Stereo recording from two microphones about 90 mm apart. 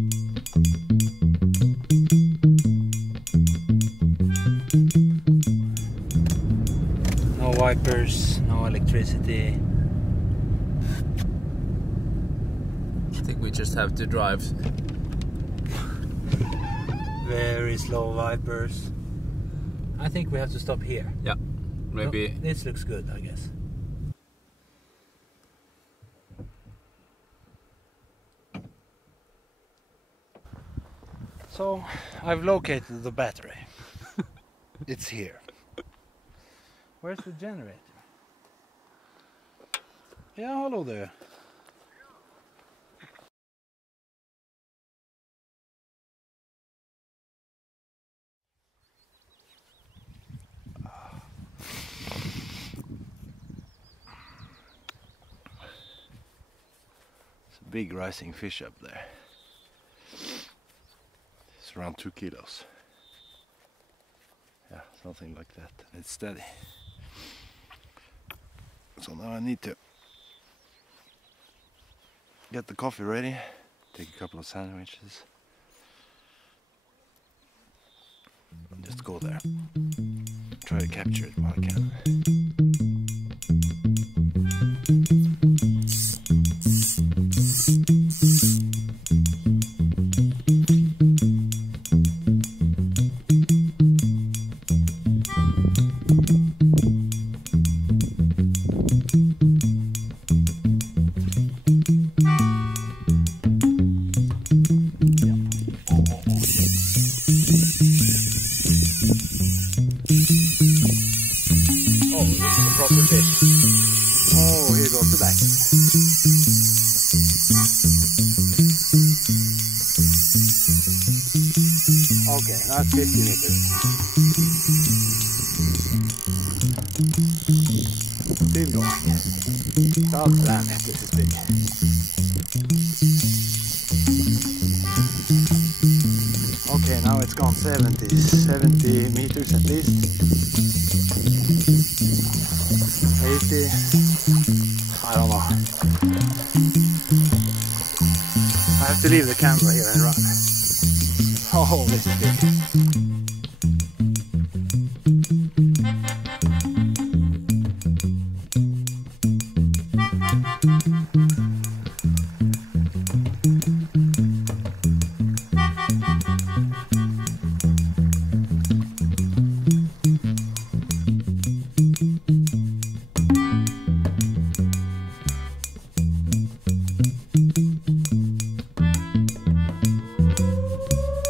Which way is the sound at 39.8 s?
Centre (ahead or behind).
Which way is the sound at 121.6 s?
35° right (ahead or behind).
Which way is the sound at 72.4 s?
Centre (ahead or behind).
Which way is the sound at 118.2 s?
35° right (ahead or behind).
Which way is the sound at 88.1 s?
30° right (ahead or behind).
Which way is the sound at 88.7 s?
Centre (ahead or behind).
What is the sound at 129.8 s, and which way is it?
Bicycle, centre (ahead or behind).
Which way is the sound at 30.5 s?
Centre (ahead or behind).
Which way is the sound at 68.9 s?
Centre (ahead or behind).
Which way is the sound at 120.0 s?
40° right (ahead or behind).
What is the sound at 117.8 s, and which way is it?
Mains hum, 35° right (ahead or behind).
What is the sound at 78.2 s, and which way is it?
Music, centre (ahead or behind).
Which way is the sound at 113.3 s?
20° right (ahead or behind).